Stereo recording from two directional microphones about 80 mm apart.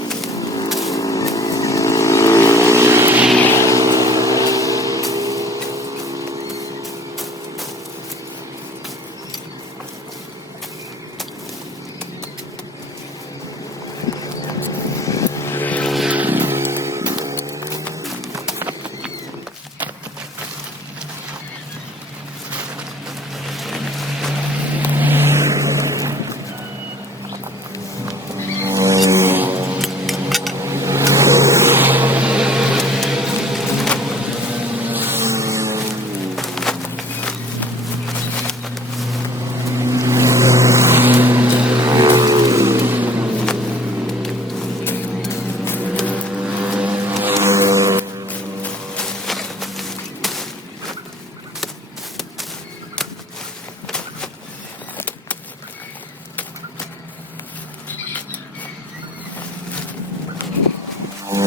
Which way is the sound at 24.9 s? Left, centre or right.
Right.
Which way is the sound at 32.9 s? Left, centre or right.
Centre.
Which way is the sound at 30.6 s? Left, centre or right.
Right.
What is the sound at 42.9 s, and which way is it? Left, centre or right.
Vehicle, right.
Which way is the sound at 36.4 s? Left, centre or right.
Centre.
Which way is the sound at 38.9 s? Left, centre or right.
Centre.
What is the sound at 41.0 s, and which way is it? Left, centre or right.
Vehicle, right.